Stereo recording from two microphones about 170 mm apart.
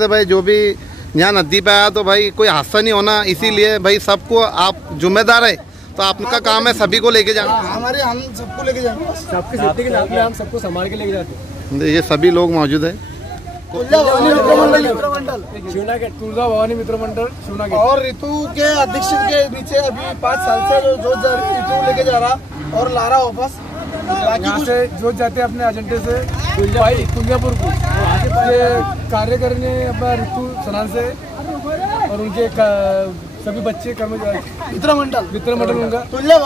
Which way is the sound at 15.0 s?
10° right (ahead or behind).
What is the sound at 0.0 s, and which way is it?
A man's voice, 20° left (ahead or behind).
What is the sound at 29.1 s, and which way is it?
Speech, 25° right (ahead or behind).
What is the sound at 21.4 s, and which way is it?
Speech, 10° right (ahead or behind).